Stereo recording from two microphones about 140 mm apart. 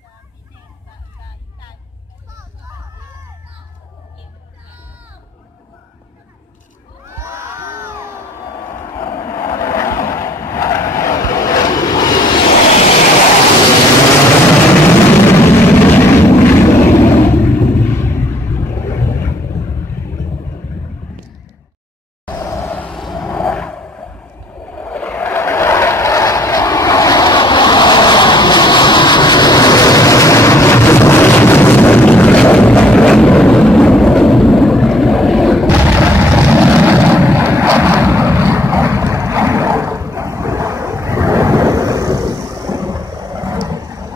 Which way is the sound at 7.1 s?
20° right (ahead or behind).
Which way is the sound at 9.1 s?
20° left (ahead or behind).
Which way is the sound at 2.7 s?
20° right (ahead or behind).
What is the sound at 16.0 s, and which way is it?
Vehicle, 20° left (ahead or behind).